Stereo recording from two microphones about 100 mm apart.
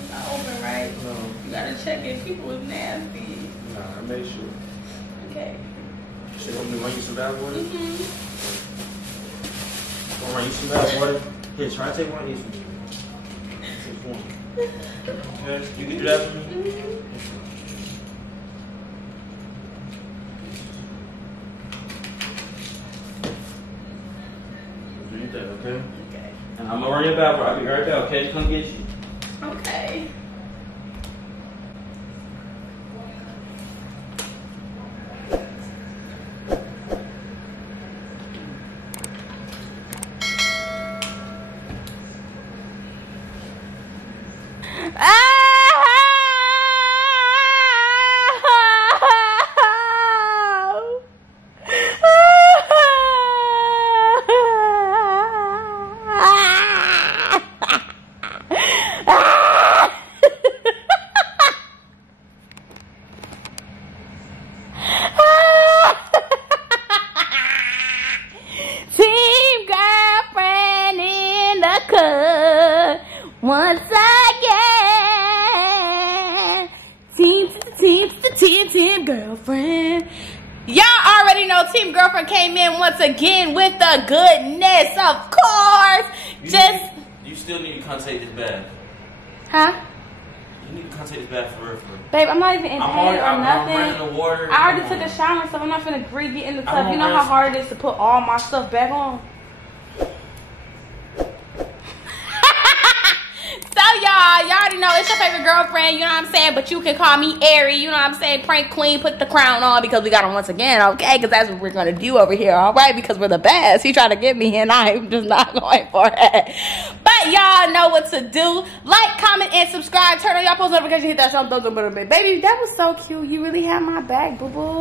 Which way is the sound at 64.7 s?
15° right (ahead or behind).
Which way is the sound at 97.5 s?
10° right (ahead or behind).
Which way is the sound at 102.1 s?
15° right (ahead or behind).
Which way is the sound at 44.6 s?
15° right (ahead or behind).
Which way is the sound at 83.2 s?
10° right (ahead or behind).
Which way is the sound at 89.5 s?
20° right (ahead or behind).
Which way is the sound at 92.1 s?
20° right (ahead or behind).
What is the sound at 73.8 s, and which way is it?
Female singing, 20° right (ahead or behind).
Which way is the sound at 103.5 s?
Centre (ahead or behind).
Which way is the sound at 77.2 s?
20° right (ahead or behind).